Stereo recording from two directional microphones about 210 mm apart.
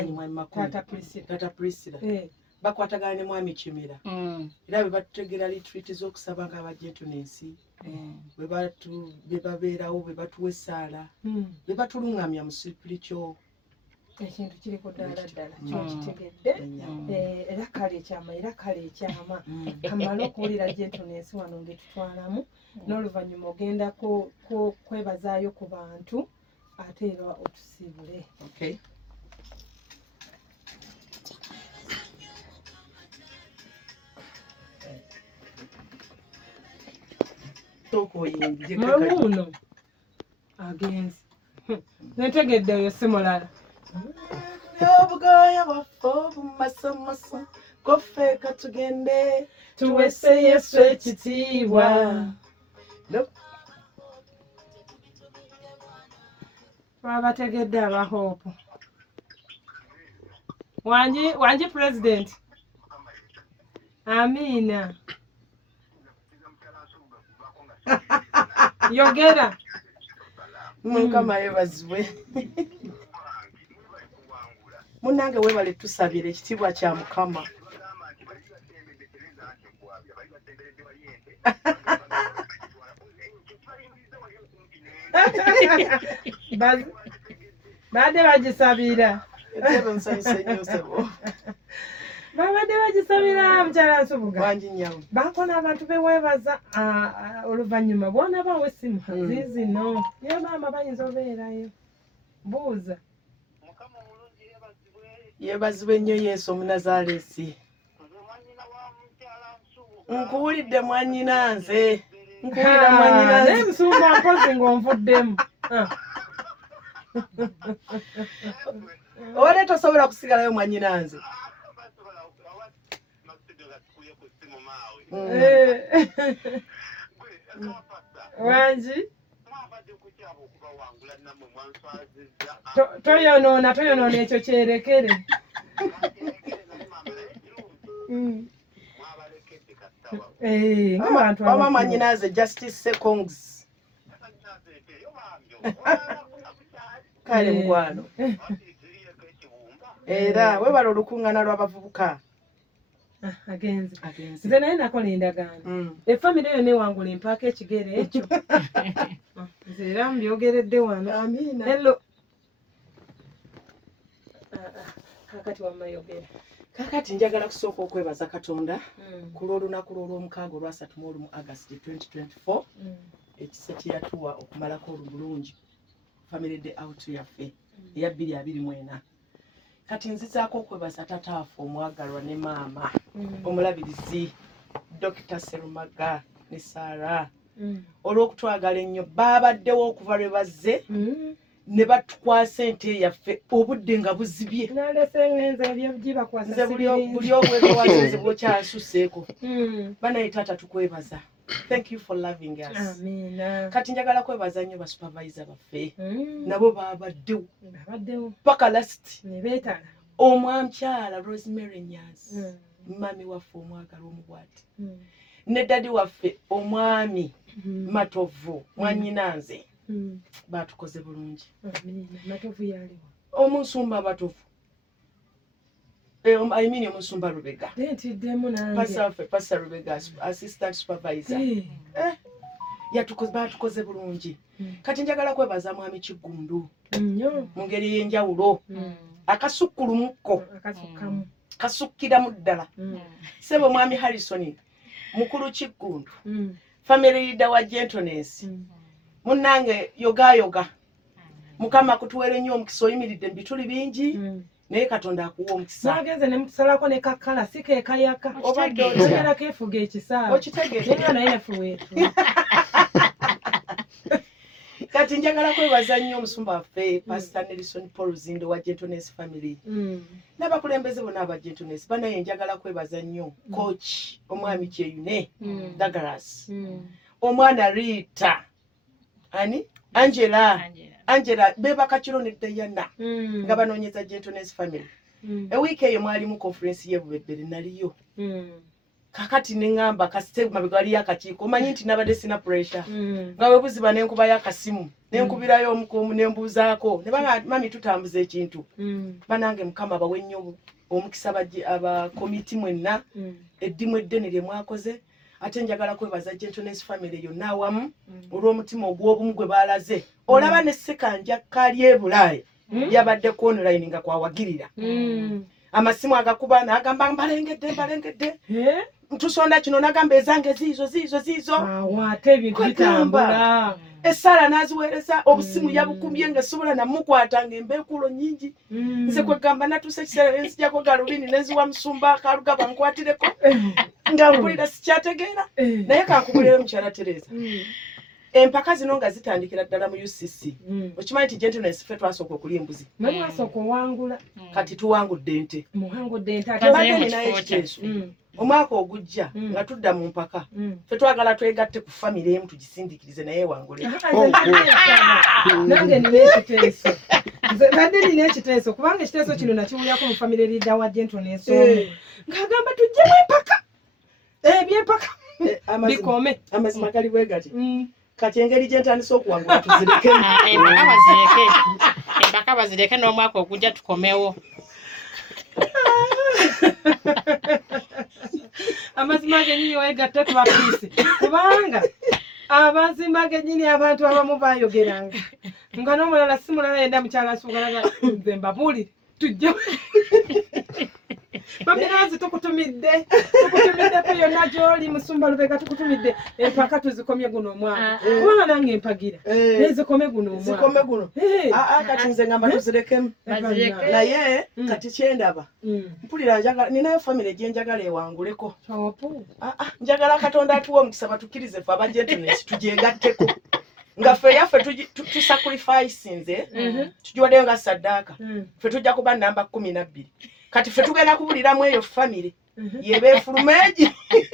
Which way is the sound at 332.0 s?
Centre (ahead or behind).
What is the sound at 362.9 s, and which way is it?
Speech, 5° right (ahead or behind).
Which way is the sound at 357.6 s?
45° right (ahead or behind).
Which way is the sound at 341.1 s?
5° right (ahead or behind).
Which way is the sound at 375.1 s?
25° right (ahead or behind).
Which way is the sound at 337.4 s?
35° right (ahead or behind).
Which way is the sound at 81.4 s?
5° right (ahead or behind).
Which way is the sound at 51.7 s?
15° right (ahead or behind).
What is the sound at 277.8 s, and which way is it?
Speech, centre (ahead or behind).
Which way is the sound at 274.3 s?
Centre (ahead or behind).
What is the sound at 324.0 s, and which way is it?
Speech, 5° right (ahead or behind).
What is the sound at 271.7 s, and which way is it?
Speech, 5° right (ahead or behind).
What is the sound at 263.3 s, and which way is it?
Bird, 35° right (ahead or behind).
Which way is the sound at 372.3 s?
30° right (ahead or behind).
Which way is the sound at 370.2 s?
35° right (ahead or behind).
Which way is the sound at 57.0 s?
5° right (ahead or behind).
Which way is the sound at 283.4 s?
Centre (ahead or behind).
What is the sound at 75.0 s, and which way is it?
Speech, 10° right (ahead or behind).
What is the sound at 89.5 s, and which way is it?
Speech, 10° right (ahead or behind).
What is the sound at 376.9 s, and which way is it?
Music, 30° right (ahead or behind).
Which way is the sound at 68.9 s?
5° right (ahead or behind).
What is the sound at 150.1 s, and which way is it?
Speech, 5° right (ahead or behind).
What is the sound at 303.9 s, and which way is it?
Speech, centre (ahead or behind).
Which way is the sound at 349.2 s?
5° right (ahead or behind).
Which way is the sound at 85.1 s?
35° right (ahead or behind).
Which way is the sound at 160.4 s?
10° right (ahead or behind).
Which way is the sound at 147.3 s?
5° right (ahead or behind).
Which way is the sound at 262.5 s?
35° right (ahead or behind).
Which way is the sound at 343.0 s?
40° right (ahead or behind).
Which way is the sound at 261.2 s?
35° right (ahead or behind).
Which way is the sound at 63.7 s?
5° right (ahead or behind).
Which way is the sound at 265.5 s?
35° right (ahead or behind).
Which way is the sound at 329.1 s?
5° right (ahead or behind).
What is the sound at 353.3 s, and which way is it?
Speech, centre (ahead or behind).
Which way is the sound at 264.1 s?
5° left (ahead or behind).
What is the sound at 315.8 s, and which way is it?
Speech, centre (ahead or behind).